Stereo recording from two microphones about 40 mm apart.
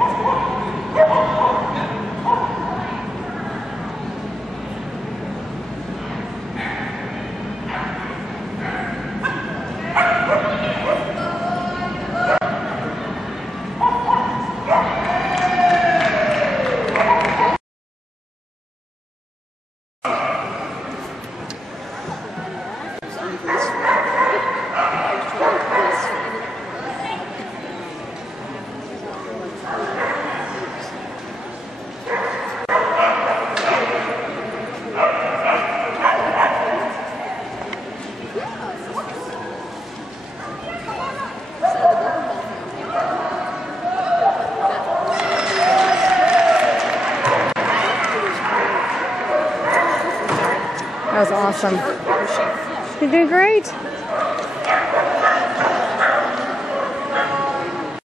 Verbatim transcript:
That was awesome. You're doing great.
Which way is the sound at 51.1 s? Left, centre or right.
Centre.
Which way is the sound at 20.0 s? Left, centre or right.
Centre.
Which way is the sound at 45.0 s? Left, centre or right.
Centre.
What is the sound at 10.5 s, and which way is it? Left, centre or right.
Music, centre.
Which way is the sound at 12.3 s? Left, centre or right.
Centre.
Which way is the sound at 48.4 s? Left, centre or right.
Right.